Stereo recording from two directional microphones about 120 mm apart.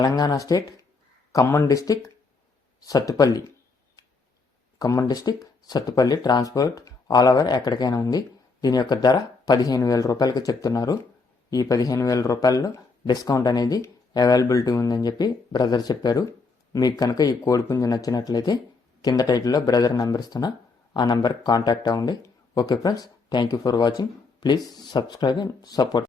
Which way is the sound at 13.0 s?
30° left (ahead or behind).